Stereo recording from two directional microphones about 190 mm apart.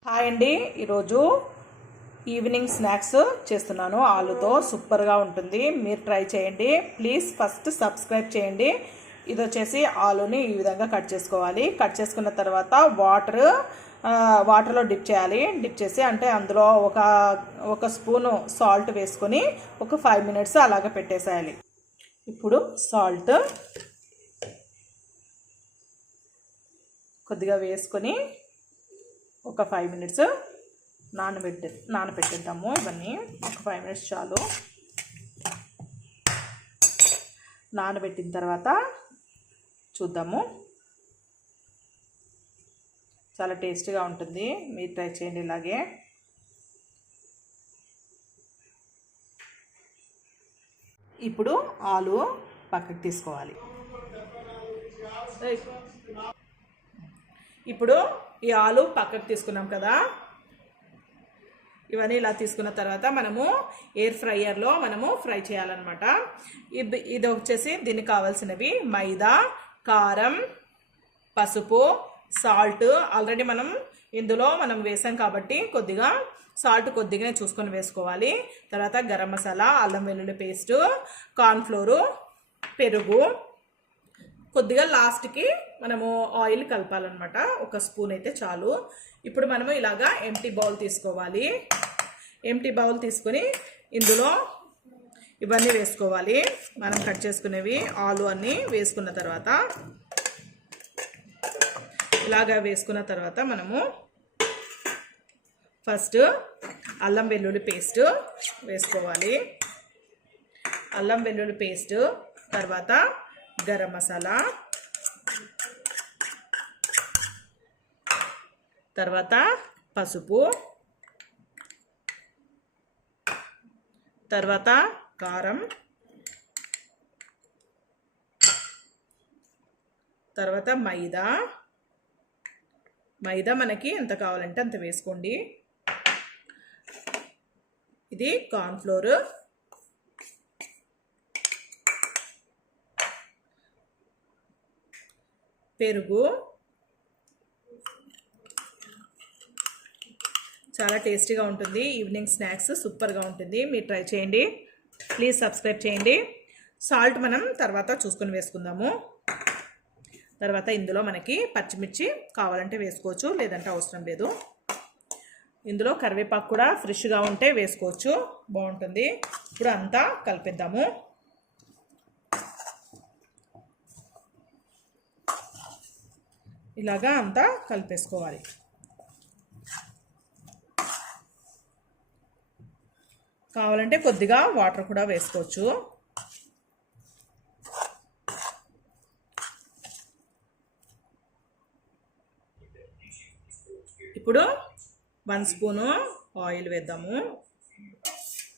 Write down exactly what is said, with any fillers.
Hi అండి, ఈరోజు evening snacks చేస్తున్నాను. ఆలుతో సూపర్గా ఉంటుంది, మీరు ట్రై చేయండి. ప్లీజ్ ఫస్ట్ సబ్స్క్రైబ్ చేయండి. ఇది వచ్చేసి ఆలుని ఈ విధంగా కట్ చేసుకోవాలి. కట్ చేసుకున్న తర్వాత వాటర్ వాటర్లో డిప్ చేయాలి. డిప్ చేసి అంటే అందులో ఒక ఒక స్పూను సాల్ట్ వేసుకొని ఒక ఫైవ్ మినిట్స్ అలాగే పెట్టేసేయాలి. ఇప్పుడు సాల్ట్ కొద్దిగా వేసుకొని ఒక ఫైవ్ మినిట్స్ నానబెట్టి నానబెట్టేద్దాము. ఇవన్నీ ఒక ఫైవ్ మినిట్స్ చాలు. నానబెట్టిన తర్వాత చూద్దాము. చాలా టేస్టీగా ఉంటుంది, మీరు ట్రై చేయండి ఇలాగే. ఇప్పుడు ఆలు పక్కకి తీసుకోవాలి. ఇప్పుడు ఈ ఆలు పక్కకు తీసుకున్నాం కదా, ఇవన్నీ ఇలా తీసుకున్న తర్వాత మనము ఎయిర్ ఫ్రైయర్లో మనము ఫ్రై చేయాలన్నమాట. ఇది ఇది వచ్చేసి దీనికి కావాల్సినవి మైదా, కారం, పసుపు, సాల్ట్. ఆల్రెడీ మనం ఇందులో మనం వేసాం కాబట్టి కొద్దిగా సాల్ట్ కొద్దిగానే చూసుకొని వేసుకోవాలి. తర్వాత గరం మసాలా, అల్లం వెల్లుల్లి పేస్టు, కార్న్ఫ్లోరు, పెరుగు, కొద్దిగా లాస్ట్కి మనము ఆయిల్ కలపాలన్నమాట. ఒక స్పూన్ అయితే చాలు. ఇప్పుడు మనము ఇలాగా ఎంటీ బౌల్ తీసుకోవాలి. ఎంటీ బౌల్ తీసుకొని ఇందులో ఇవన్నీ వేసుకోవాలి. మనం కట్ చేసుకునేవి ఆలు అన్నీ వేసుకున్న తర్వాత ఇలాగా వేసుకున్న తర్వాత మనము ఫస్ట్ అల్లం వెల్లుల్లి పేస్ట్ వేసుకోవాలి. అల్లం వెల్లుల్లి పేస్ట్ తర్వాత గరం మసాలా, తర్వాత పసుపు, తర్వాత కారం, తర్వాత మైదా. మైదా మనకి ఎంత కావాలంటే అంత వేసుకోండి. ఇది కార్న్ఫ్లోర్, పెరుగు. చాలా టేస్టీగా ఉంటుంది, ఈవినింగ్ స్నాక్స్ సూపర్గా ఉంటుంది, మీరు ట్రై చేయండి. ప్లీజ్ సబ్స్క్రైబ్ చేయండి. సాల్ట్ మనం తర్వాత చూసుకొని వేసుకుందాము. తర్వాత ఇందులో మనకి పచ్చిమిర్చి కావాలంటే వేసుకోవచ్చు, లేదంటే అవసరం లేదు. ఇందులో కరివేపాకు కూడా ఫ్రెష్గా ఉంటే వేసుకోవచ్చు, బాగుంటుంది. ఇప్పుడు అంతా కలిపేద్దాము. ఇలాగా అంతా కలిపేసుకోవాలి. కావాలంటే కొద్దిగా వాటర్ కూడా వేసుకోవచ్చు. ఇప్పుడు వన్ స్పూను ఆయిల్ వేద్దాము.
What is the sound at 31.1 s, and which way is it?
Speech, 5° right (ahead or behind).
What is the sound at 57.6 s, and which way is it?
A woman's voice, 65° right (ahead or behind).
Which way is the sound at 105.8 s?
55° right (ahead or behind).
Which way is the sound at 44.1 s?
Centre (ahead or behind).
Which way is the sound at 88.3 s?
60° right (ahead or behind).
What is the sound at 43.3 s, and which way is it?
A woman's voice, 5° right (ahead or behind).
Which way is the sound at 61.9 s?
70° right (ahead or behind).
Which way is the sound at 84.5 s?
65° right (ahead or behind).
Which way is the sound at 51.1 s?
Centre (ahead or behind).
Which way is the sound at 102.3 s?
60° right (ahead or behind).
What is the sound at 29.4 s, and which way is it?
Speech, 5° right (ahead or behind).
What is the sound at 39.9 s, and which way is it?
Speech, centre (ahead or behind).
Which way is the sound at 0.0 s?
Centre (ahead or behind).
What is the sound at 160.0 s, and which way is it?
A woman's voice, 45° right (ahead or behind).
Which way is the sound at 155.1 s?
45° right (ahead or behind).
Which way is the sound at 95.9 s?
65° right (ahead or behind).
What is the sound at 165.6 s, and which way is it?
Speech, 50° right (ahead or behind).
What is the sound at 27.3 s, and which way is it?
Speech, 5° right (ahead or behind).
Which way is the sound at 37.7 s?
Centre (ahead or behind).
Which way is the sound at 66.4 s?
65° right (ahead or behind).